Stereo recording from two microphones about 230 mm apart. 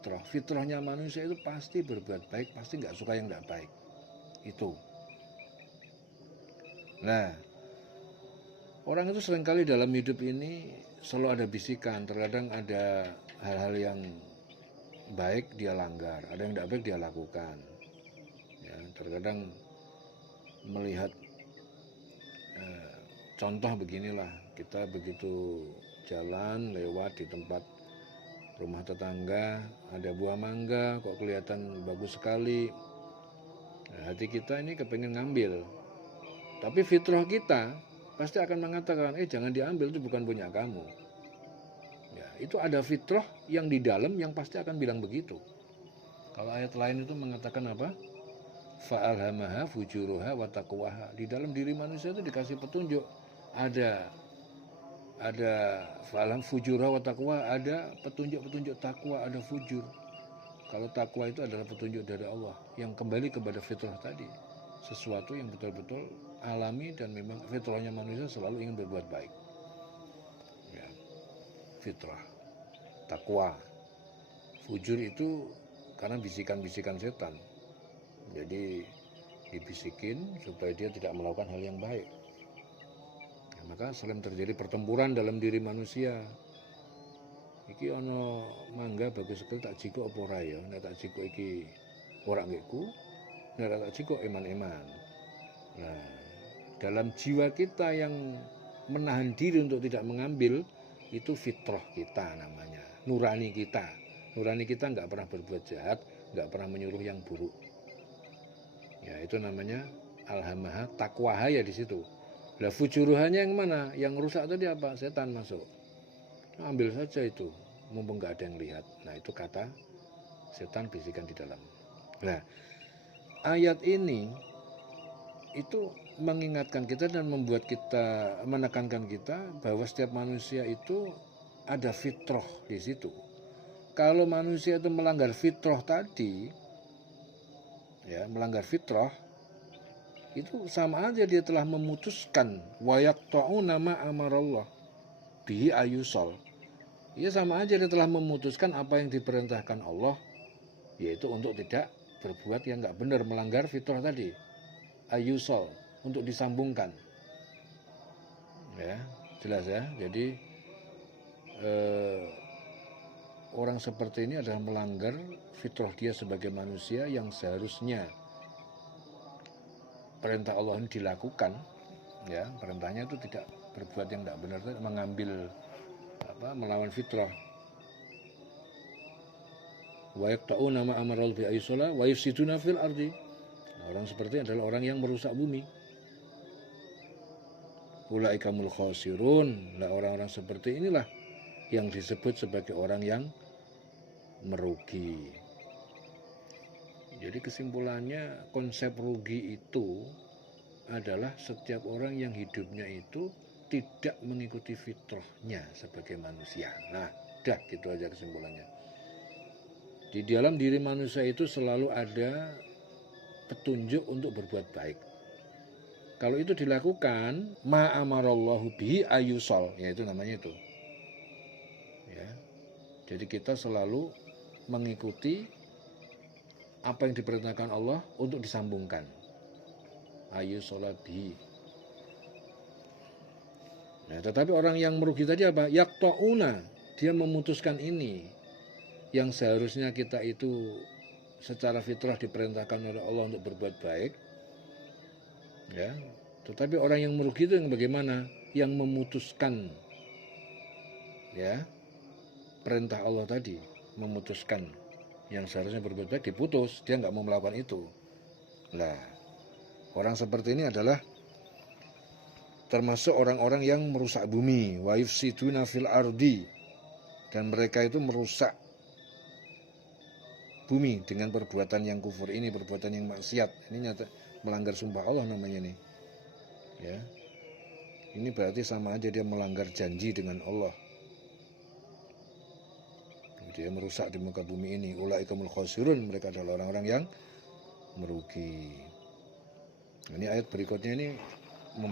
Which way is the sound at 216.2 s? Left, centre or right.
Right.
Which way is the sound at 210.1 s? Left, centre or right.
Right.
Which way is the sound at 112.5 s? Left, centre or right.
Right.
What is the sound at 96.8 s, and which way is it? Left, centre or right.
Speech, right.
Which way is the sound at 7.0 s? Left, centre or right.
Right.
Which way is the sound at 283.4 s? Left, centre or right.
Right.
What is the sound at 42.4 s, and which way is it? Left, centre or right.
Speech, right.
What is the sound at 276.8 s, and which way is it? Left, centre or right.
Speech, right.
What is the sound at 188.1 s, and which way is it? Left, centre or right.
A man's voice, right.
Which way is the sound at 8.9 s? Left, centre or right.
Right.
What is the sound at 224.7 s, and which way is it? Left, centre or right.
Speech, right.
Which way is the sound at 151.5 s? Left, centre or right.
Right.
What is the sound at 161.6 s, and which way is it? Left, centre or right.
A man's voice, right.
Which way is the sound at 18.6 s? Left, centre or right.
Right.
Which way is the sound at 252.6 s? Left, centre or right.
Right.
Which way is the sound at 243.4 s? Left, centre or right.
Right.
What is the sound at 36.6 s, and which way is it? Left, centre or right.
Speech, right.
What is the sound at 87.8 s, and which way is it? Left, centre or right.
Speech, right.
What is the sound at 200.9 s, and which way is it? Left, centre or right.
A man's voice, right.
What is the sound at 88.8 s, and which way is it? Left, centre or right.
Speech, right.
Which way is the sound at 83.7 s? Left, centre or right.
Right.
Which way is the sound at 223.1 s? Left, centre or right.
Right.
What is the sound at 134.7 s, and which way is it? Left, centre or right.
Speech, right.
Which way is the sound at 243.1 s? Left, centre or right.
Right.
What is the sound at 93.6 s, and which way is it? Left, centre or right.
Speech, right.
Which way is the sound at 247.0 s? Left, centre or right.
Right.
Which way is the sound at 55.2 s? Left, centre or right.
Right.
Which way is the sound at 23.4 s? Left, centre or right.
Right.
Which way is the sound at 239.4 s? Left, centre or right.
Right.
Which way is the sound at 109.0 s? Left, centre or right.
Right.